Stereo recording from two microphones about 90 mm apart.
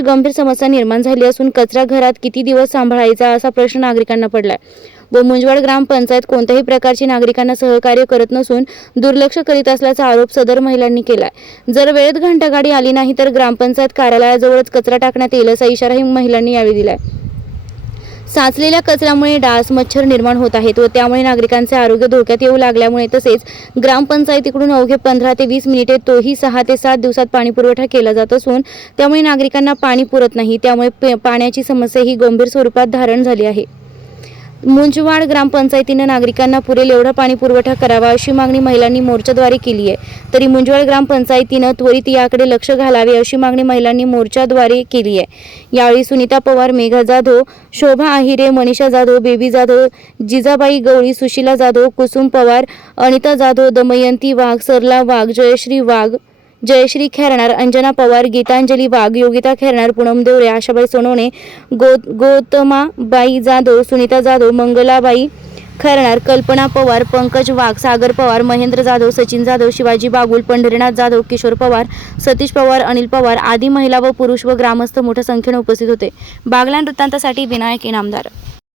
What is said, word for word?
गंभीर समस्या निर्माण झाली असून कचरा घरात किती दिवस सांभाळायचा असा प्रश्न नागरिकांना पडलाय व मुंजवाड ग्रामपंचायत कोणत्याही प्रकारची नागरिकांना सहकार्य करत नसून दुर्लक्ष करीत असल्याचा आरोप सदर महिलांनी केलाय। जर वेळेत घंटागाडी आली नाही तर ग्रामपंचायत कार्यालयाजवळच कचरा टाकण्यात येईल असा इशाराही महिलांनी यावेळी दिलाय। साचलेल्या कचऱ्यामुळे डास मच्छर निर्माण होत आहेत व त्यामुळे नागरिकांचे आरोग्य धोक्यात येऊ लागल्यामुळे तसेच ग्रामपंचायतीकडून अवघे पंधरा ते वीस मिनिटे तोही सहा ते सात दिवसात पाणी पुरवठा केला जात असून त्यामुळे नागरिकांना पाणी पुरत नाही, त्यामुळे पाण्याची समस्या ही गंभीर स्वरूपात धारण झाली आहे। मुंजवाड ग्रामपंचायतीने नागरिकांना पुरेल एवढा पाणी पुरवठा करावा अशी मागणी महिलांनी मोर्चाद्वारे केली आहे। तरी मुंजवाड ग्रामपंचायतीने त्वरित याकडे लक्ष घालावे अशी मागणी महिलांनी मोर्चाद्वारे केली आहे। यावेळी सुनीता पवार, मेघा जाधव, शोभा आहिरे, मनीषा जाधव, बेबी जाधव, जिजाबाई गवळी, सुशीला जाधव, कुसुम पवार, अनिता जाधव, दमयंती वाघ, सरला वाघ, जयश्री वाघ, जयश्री खेरणार, अंजना पवार, गीतांजली वाघ, योगिता खेरणार, पूनम देवरे, आशाबाई सोनवणे, गो गौतमाबाई जाधव, सुनीता जाधव, मंगलाबाई खेरणार, कल्पना पवार, पंकज वाघ, सागर पवार, महेंद्र जाधव, सचिन जाधव, शिवाजी बागुल, पंढरीनाथ जाधव, किशोर पवार, सतीश पवार, अनिल पवार आदी महिला व पुरुष व ग्रामस्थ मोठ्या संख्येने उपस्थित होते। बागलाण वृत्तांतासाठी विनायक इनामदार।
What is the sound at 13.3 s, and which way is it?
Speech, 20° left (ahead or behind).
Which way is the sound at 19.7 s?
10° left (ahead or behind).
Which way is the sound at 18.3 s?
10° left (ahead or behind).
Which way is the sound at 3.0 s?
5° left (ahead or behind).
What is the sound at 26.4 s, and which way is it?
Speech, 10° left (ahead or behind).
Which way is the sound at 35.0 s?
10° left (ahead or behind).